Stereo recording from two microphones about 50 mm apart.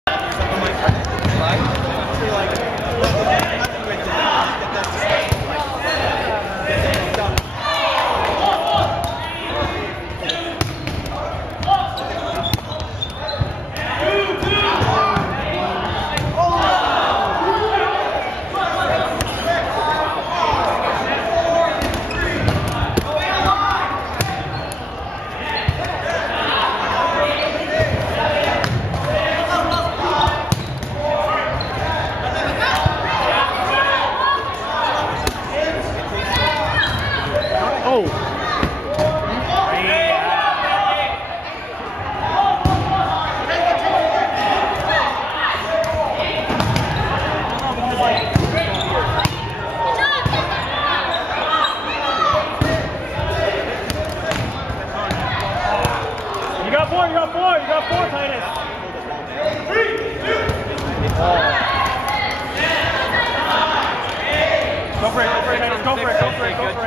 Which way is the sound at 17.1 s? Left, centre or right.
Centre.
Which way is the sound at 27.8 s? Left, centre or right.
Centre.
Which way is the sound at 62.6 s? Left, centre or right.
Centre.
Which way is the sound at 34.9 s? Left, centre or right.
Centre.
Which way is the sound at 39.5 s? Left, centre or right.
Right.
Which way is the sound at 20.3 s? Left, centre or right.
Centre.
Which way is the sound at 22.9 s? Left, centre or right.
Right.